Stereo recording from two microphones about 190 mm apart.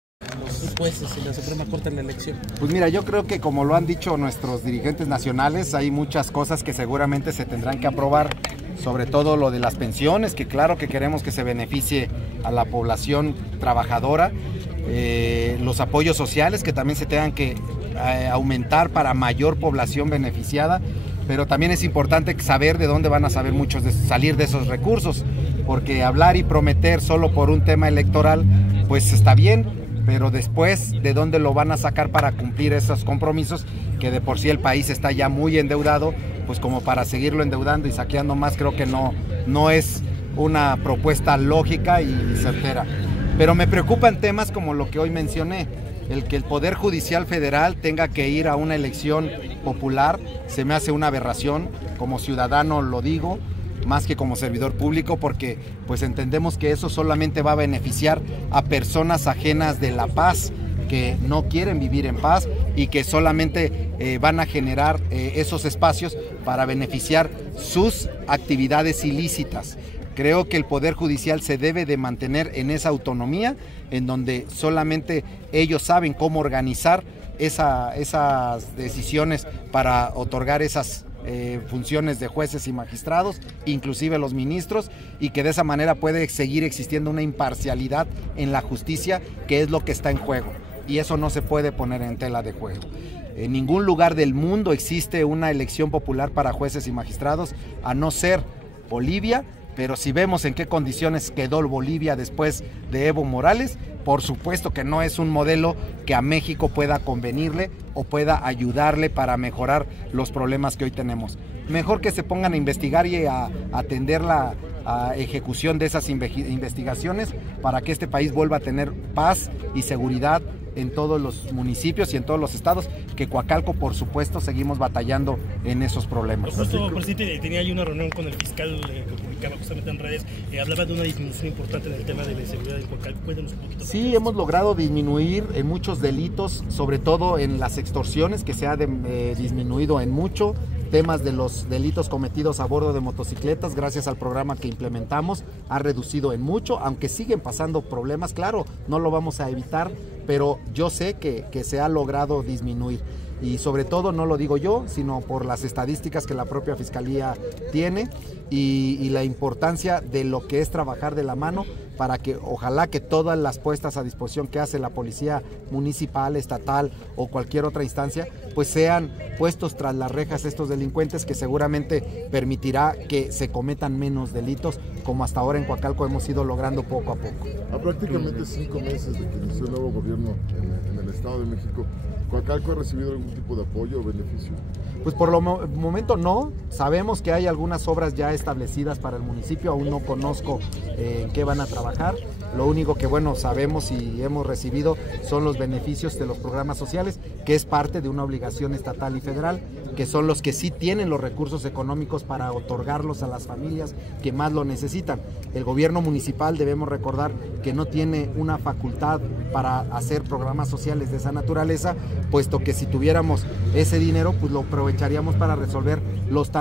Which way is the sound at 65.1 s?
Centre (ahead or behind).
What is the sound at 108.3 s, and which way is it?
A man's voice, 5° right (ahead or behind).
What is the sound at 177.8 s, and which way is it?
Speech, 25° right (ahead or behind).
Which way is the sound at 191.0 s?
5° right (ahead or behind).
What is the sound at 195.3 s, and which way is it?
A man's voice, 5° right (ahead or behind).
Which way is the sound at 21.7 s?
5° right (ahead or behind).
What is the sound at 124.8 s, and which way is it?
Speech, 10° right (ahead or behind).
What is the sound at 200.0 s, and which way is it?
A man's voice, 5° right (ahead or behind).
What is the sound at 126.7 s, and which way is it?
Speech, 45° right (ahead or behind).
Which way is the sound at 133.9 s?
10° right (ahead or behind).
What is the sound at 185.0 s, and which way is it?
Speech, 5° right (ahead or behind).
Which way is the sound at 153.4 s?
5° right (ahead or behind).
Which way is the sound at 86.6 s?
Centre (ahead or behind).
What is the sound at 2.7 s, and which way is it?
Speech, 5° right (ahead or behind).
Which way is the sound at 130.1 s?
50° right (ahead or behind).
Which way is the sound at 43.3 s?
5° right (ahead or behind).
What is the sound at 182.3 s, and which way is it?
Speech, 25° right (ahead or behind).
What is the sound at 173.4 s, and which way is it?
Speech, 5° right (ahead or behind).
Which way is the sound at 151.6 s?
5° right (ahead or behind).